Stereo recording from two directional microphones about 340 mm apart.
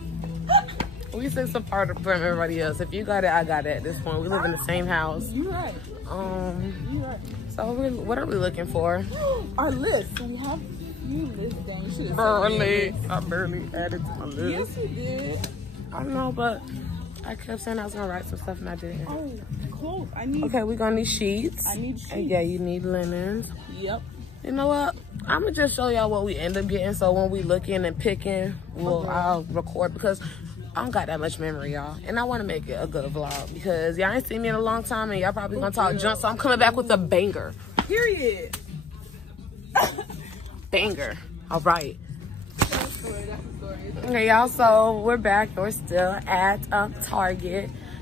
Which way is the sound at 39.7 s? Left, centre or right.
Centre.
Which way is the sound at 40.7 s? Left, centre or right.
Centre.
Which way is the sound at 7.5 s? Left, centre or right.
Centre.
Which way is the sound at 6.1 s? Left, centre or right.
Centre.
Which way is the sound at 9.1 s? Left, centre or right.
Centre.